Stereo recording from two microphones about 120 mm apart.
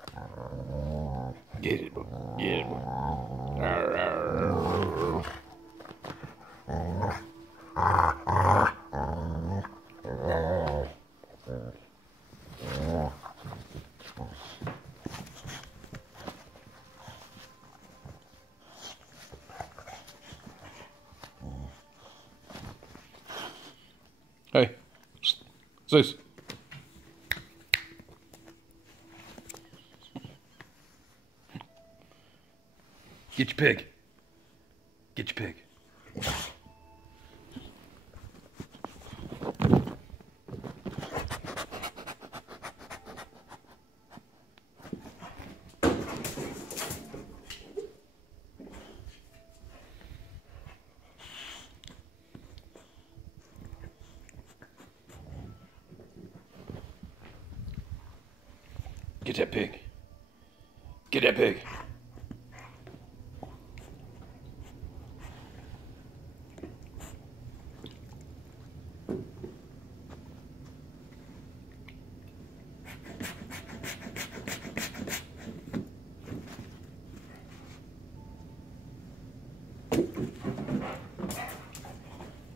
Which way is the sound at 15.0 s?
10° right (ahead or behind).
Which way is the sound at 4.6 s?
25° right (ahead or behind).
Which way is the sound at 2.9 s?
5° right (ahead or behind).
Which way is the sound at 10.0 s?
20° right (ahead or behind).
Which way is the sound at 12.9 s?
20° right (ahead or behind).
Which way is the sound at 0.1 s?
5° right (ahead or behind).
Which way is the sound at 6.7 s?
5° left (ahead or behind).